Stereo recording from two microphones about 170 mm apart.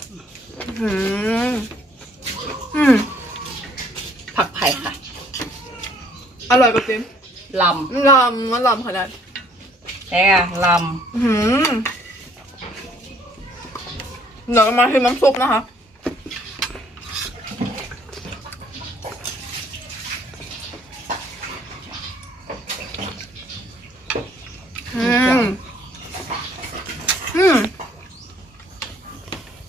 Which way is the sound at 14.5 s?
15° left (ahead or behind).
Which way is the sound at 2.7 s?
5° left (ahead or behind).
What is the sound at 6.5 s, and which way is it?
Speech, 15° left (ahead or behind).